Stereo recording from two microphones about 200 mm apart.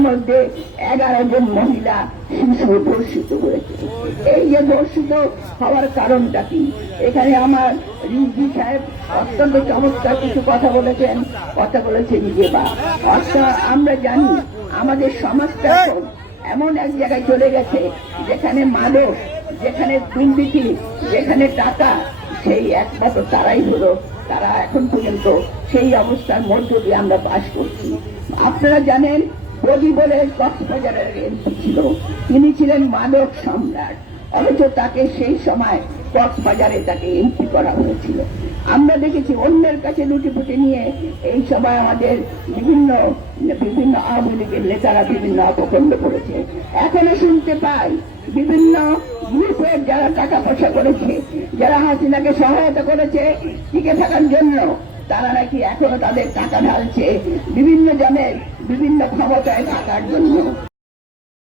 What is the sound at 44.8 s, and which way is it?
Speech, 50° right (ahead or behind).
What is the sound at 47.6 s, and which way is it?
Speech, 50° right (ahead or behind).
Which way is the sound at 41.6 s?
50° right (ahead or behind).